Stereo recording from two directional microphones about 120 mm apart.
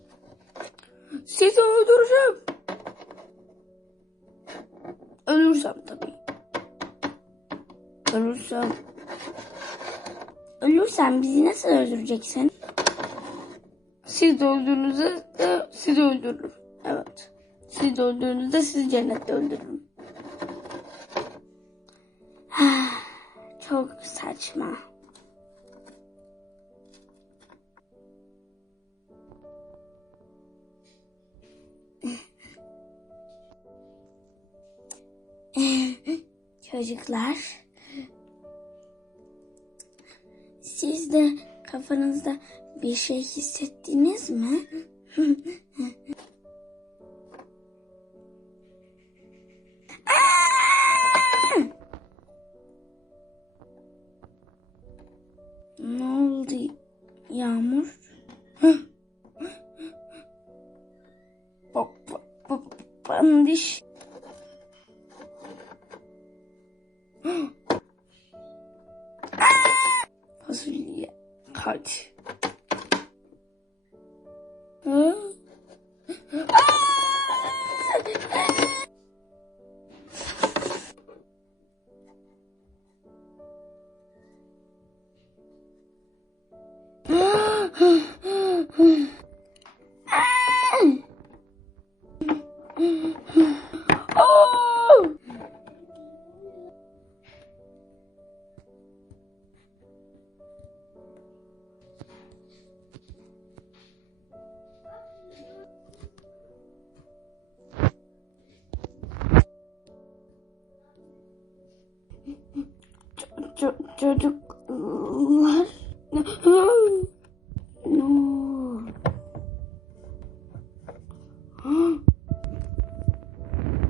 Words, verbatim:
Sizi öldüreceğim. Ölürsem tabii. Ölürsem. Ölürsen bizi nasıl öldüreceksin? Siz de öldüğünüzde de sizi öldürürüm. Evet. Siz de öldüğünüzde sizi cennette öldürürüm. Çok saçma. Çocuklar, siz de kafanızda bir şey hissettiniz mi? Ne oldu Yağmur? Pandiş. Fasulye kaç. Çocuklar. No.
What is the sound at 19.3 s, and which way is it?
Speech, centre (ahead or behind).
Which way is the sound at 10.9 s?
25° left (ahead or behind).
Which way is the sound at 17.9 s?
25° left (ahead or behind).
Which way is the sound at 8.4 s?
20° left (ahead or behind).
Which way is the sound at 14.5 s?
25° left (ahead or behind).